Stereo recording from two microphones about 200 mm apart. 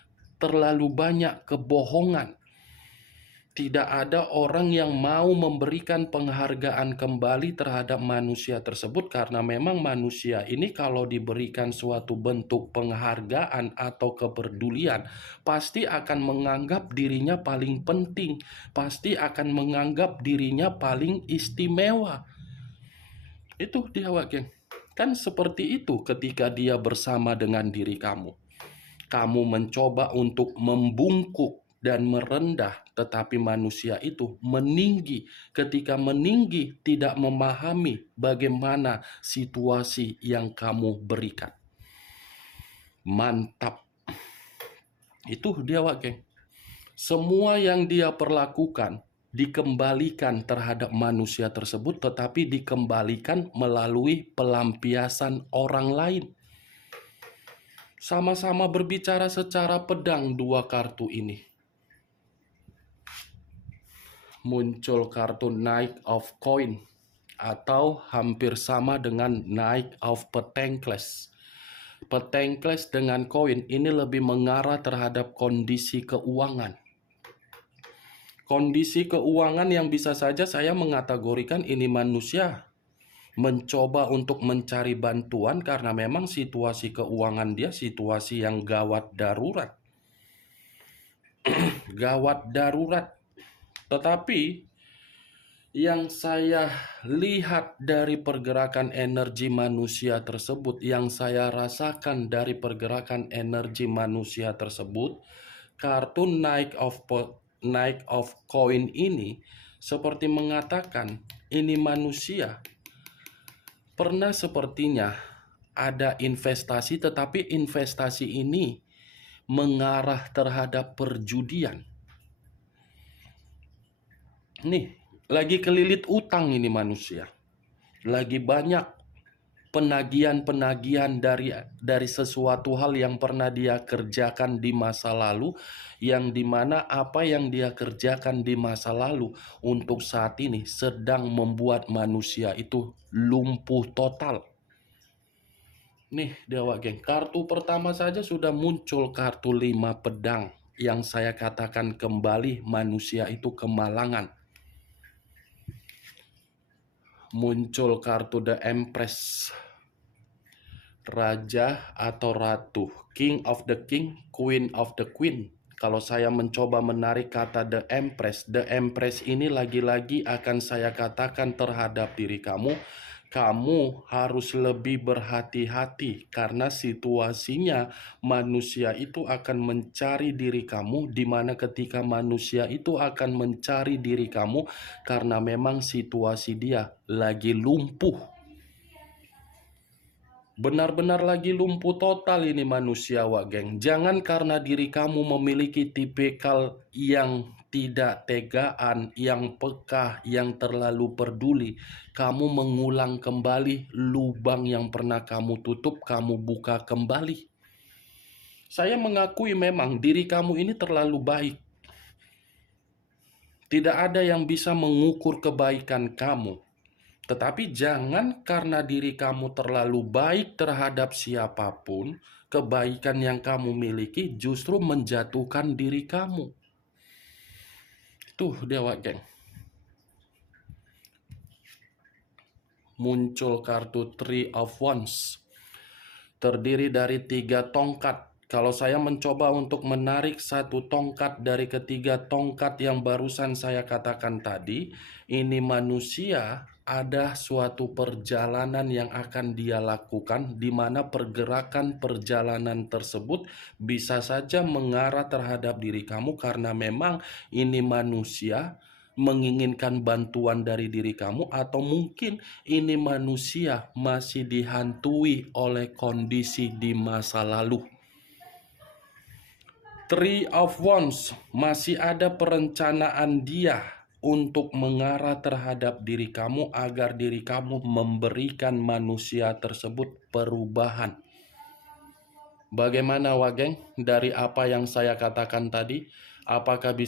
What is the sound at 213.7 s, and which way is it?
Speech, 50° left (ahead or behind).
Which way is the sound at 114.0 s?
55° left (ahead or behind).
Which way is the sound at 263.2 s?
55° left (ahead or behind).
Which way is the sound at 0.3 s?
50° left (ahead or behind).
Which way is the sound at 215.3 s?
50° left (ahead or behind).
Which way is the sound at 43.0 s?
55° left (ahead or behind).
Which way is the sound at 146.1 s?
50° left (ahead or behind).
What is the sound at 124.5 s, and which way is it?
Speech, 50° left (ahead or behind).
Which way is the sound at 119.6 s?
55° left (ahead or behind).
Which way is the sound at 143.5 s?
50° left (ahead or behind).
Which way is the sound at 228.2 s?
50° left (ahead or behind).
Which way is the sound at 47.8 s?
50° left (ahead or behind).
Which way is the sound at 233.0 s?
60° left (ahead or behind).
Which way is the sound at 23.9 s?
55° left (ahead or behind).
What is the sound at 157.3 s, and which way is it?
Speech, 60° left (ahead or behind).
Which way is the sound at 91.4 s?
55° left (ahead or behind).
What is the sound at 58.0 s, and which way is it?
Speech, 50° left (ahead or behind).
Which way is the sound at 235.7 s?
50° left (ahead or behind).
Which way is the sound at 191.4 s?
50° left (ahead or behind).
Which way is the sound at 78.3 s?
45° left (ahead or behind).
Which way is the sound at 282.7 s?
50° left (ahead or behind).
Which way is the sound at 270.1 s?
55° left (ahead or behind).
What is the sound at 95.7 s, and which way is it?
Speech, 50° left (ahead or behind).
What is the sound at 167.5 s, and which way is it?
Speech, 50° left (ahead or behind).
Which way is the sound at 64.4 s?
60° left (ahead or behind).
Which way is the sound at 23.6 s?
45° left (ahead or behind).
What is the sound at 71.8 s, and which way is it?
Speech, 50° left (ahead or behind).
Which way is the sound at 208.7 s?
45° left (ahead or behind).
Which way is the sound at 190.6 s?
50° left (ahead or behind).